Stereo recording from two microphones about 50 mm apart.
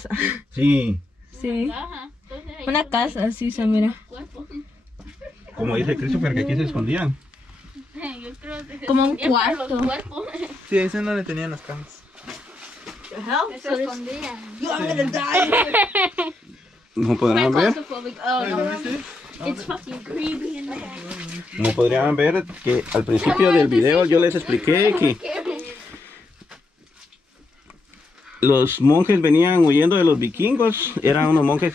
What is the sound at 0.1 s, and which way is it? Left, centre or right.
Speech, right.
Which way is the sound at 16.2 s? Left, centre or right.
Right.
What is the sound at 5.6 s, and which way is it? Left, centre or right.
Speech, right.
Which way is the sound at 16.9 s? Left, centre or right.
Centre.